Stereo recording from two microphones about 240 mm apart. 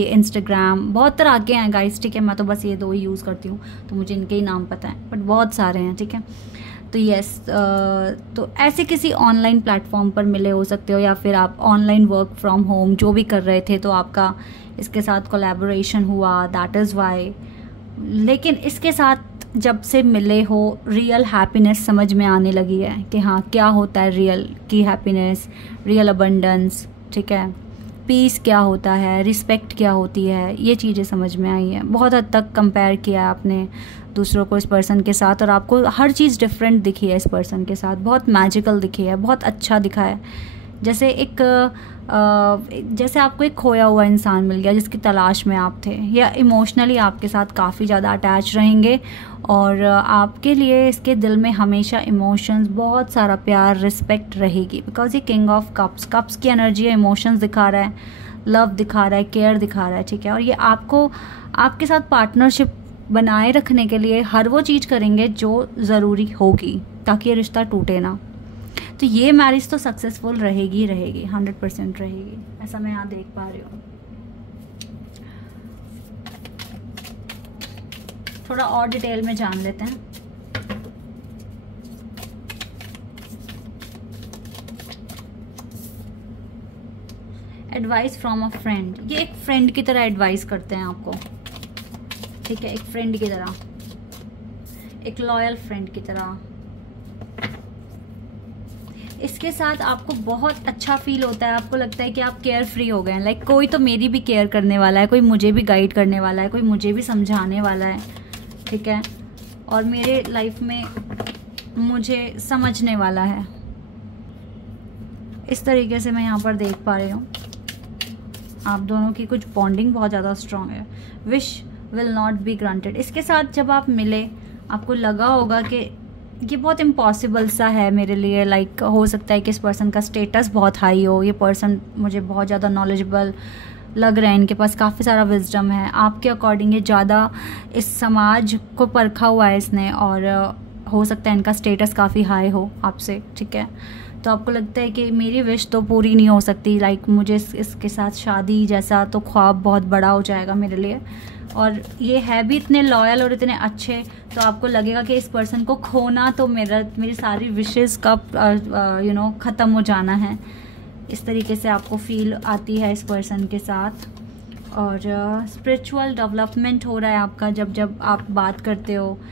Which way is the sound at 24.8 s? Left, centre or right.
Right.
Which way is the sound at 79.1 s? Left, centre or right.
Right.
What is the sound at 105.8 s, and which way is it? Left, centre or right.
A woman's voice, right.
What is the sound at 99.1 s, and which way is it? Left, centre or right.
A woman's voice, right.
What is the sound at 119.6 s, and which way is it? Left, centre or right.
A woman's voice, right.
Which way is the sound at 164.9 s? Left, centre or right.
Right.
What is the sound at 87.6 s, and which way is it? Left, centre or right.
A woman's voice, right.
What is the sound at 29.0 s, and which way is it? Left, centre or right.
A woman's voice, right.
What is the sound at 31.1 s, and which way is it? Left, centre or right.
A woman's voice, right.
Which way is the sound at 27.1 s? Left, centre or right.
Right.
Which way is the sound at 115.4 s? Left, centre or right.
Right.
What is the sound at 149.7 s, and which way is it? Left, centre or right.
A woman's voice, right.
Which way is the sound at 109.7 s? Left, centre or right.
Right.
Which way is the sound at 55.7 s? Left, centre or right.
Right.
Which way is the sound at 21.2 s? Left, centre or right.
Right.